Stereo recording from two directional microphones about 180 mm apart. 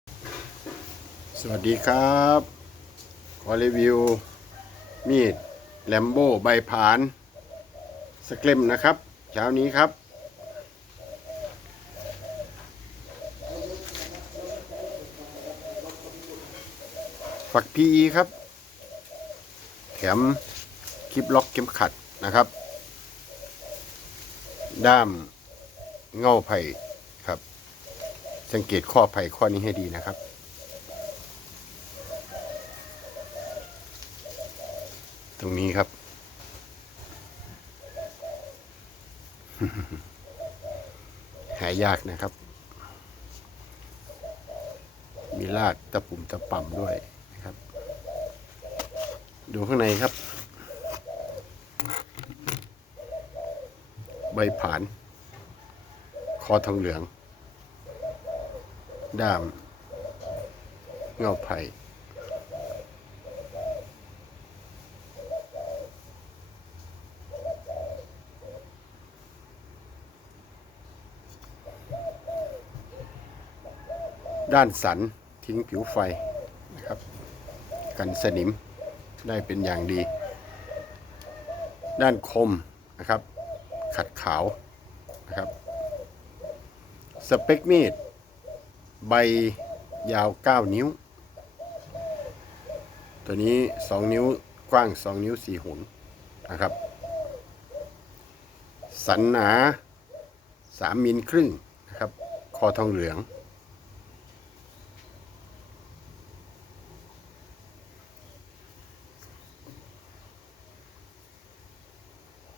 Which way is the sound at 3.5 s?
5° right (ahead or behind).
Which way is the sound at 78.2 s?
5° right (ahead or behind).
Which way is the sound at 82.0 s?
10° right (ahead or behind).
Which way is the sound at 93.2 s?
10° right (ahead or behind).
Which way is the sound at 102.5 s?
10° right (ahead or behind).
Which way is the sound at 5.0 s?
5° right (ahead or behind).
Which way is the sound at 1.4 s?
5° right (ahead or behind).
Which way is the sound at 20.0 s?
5° right (ahead or behind).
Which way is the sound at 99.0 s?
10° right (ahead or behind).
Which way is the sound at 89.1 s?
10° right (ahead or behind).